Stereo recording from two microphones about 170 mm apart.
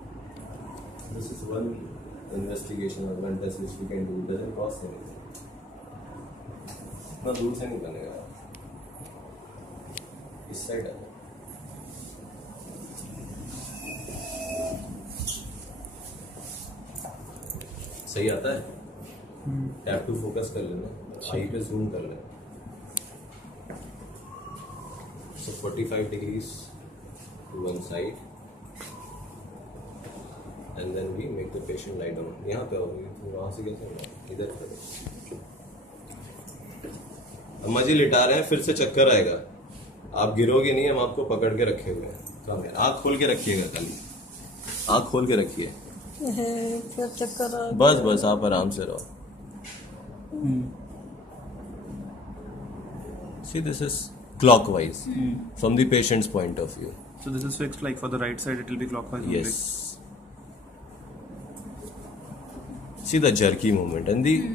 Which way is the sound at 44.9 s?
30° left (ahead or behind).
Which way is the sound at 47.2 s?
20° left (ahead or behind).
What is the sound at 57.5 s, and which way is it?
Speech, 10° right (ahead or behind).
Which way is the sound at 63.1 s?
45° left (ahead or behind).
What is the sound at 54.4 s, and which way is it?
Speech, 35° left (ahead or behind).